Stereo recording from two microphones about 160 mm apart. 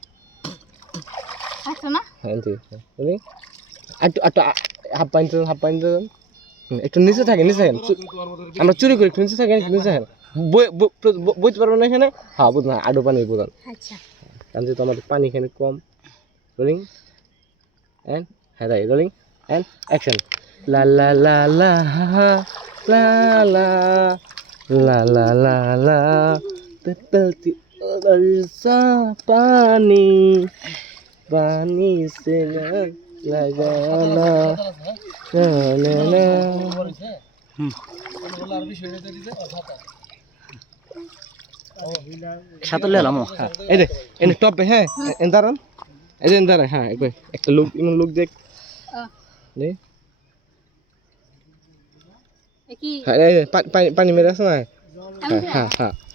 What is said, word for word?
আচ্ছা না হ্যাঁ ঠিক আছে তুমি একটু একটু হাফ পাইন তো হাফ পাইন তো একটু নিচে থাকেন নিচে থাকেন আমরা চুরি করি একটু নিচে থাকেন একটু নিচে থাকেন বুঝতে পারবো না এখানে হ্যাঁ বুঝ না আডো পানি বোঝান আচ্ছা কারণ যেহেতু আমাদের পানি এখানে কম রোলিং অ্যান্ড হ্যাঁ রাই রোলিং অ্যান্ড অ্যাকশন লা লা লা লা লা লা লা লা লা লা পেপলতি बरसा पानी पानी से लगाना সাথে লেলাম এই যে এনে টপ হ্যাঁ এন্দারান এই যে এন্দারা হ্যাঁ একবার একটা লুক ইমন লুক দেখ নে কি হ্যাঁ পানি পানি মেরে আছে না হ্যাঁ হ্যাঁ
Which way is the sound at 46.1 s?
75° right (ahead or behind).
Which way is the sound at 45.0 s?
70° right (ahead or behind).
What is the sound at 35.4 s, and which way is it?
Speech, 45° right (ahead or behind).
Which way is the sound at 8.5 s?
90° right.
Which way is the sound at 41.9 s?
55° left (ahead or behind).